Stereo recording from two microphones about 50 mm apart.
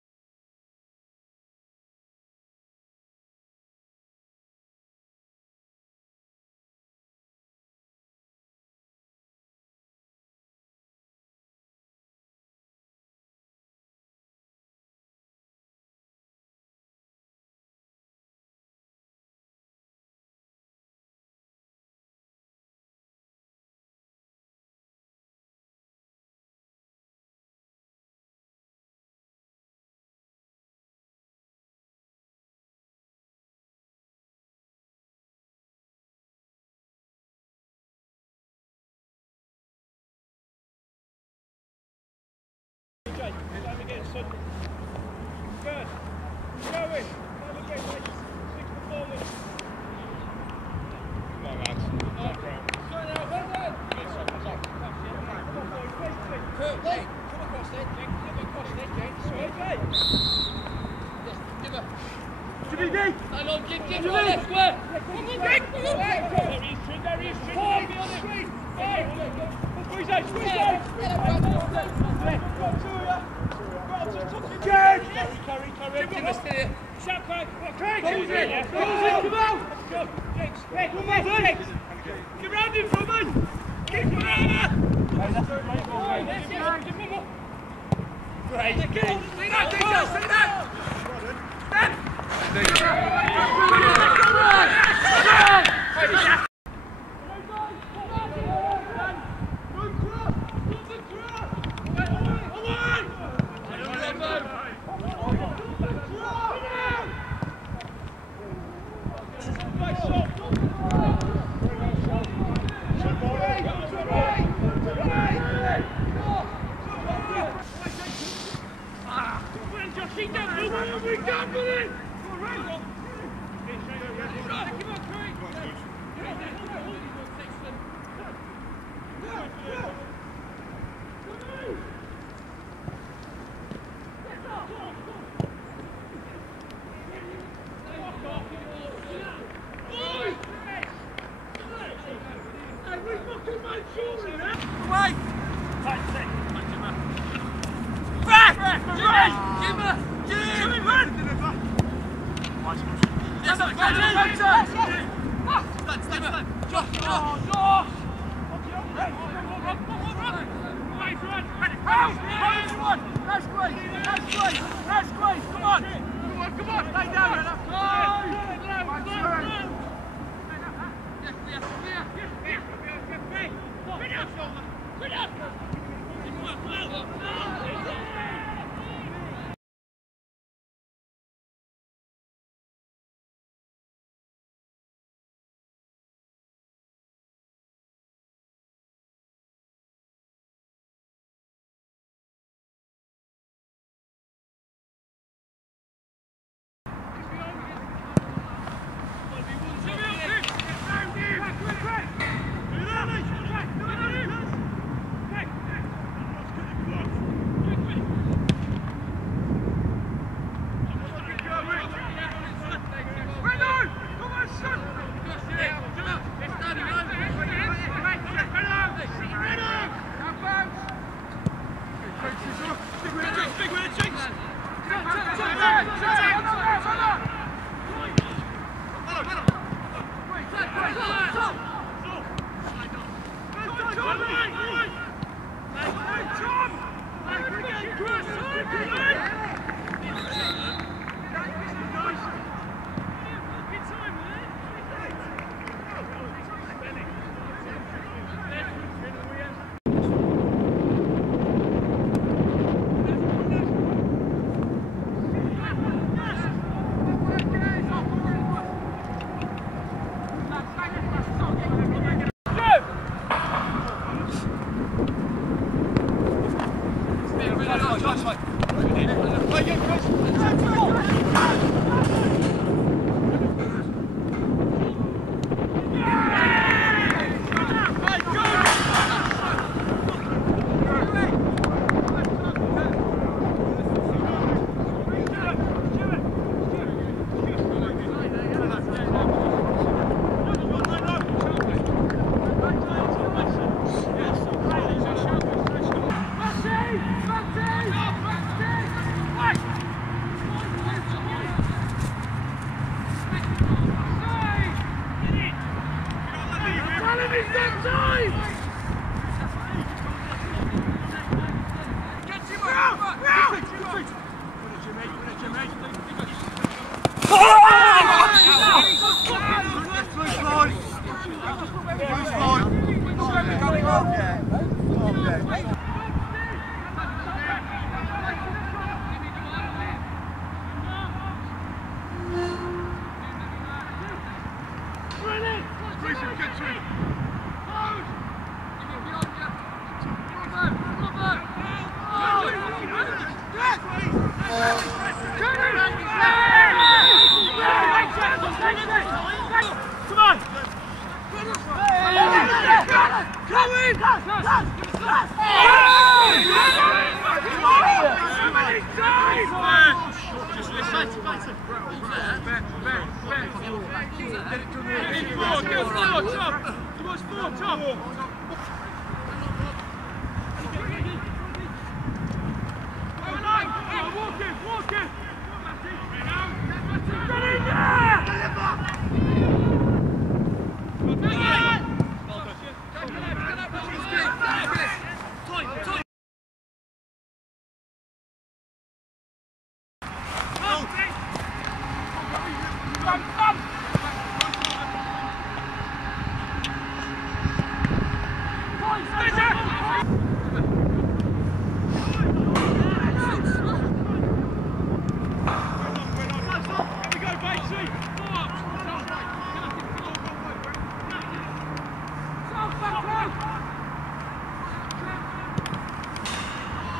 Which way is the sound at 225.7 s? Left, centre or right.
Centre.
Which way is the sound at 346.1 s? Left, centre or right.
Centre.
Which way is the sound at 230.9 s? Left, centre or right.
Centre.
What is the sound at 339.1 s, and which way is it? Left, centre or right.
Chop, centre.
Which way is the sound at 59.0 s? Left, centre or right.
Centre.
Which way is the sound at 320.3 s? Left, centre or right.
Right.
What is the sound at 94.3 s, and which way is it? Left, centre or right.
Run, right.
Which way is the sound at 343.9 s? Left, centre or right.
Centre.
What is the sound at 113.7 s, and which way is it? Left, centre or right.
Run, centre.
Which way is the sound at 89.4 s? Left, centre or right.
Centre.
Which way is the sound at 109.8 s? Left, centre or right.
Centre.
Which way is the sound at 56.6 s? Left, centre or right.
Centre.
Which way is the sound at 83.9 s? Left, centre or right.
Centre.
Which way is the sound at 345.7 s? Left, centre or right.
Centre.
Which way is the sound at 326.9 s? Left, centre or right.
Centre.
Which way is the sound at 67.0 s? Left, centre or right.
Centre.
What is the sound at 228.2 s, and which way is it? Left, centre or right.
Basketball bounce, centre.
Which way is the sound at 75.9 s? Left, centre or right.
Centre.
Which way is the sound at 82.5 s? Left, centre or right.
Centre.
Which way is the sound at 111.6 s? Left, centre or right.
Right.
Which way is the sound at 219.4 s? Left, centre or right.
Right.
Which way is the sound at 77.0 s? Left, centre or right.
Centre.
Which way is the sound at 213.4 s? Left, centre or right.
Centre.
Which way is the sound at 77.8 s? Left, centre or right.
Centre.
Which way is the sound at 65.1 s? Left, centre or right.
Centre.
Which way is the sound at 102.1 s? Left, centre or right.
Centre.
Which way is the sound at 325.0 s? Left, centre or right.
Centre.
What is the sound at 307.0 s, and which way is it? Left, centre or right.
Vehicle, left.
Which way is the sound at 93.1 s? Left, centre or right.
Right.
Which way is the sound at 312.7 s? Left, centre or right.
Left.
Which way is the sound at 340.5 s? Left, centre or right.
Centre.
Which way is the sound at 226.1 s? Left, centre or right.
Centre.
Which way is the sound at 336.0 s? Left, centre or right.
Centre.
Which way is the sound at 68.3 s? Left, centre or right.
Left.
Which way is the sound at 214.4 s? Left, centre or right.
Centre.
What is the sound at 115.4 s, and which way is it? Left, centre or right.
Vehicle, centre.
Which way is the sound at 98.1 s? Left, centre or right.
Centre.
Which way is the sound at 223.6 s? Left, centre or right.
Centre.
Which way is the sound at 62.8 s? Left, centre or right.
Centre.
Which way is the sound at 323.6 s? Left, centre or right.
Right.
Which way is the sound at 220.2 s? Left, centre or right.
Right.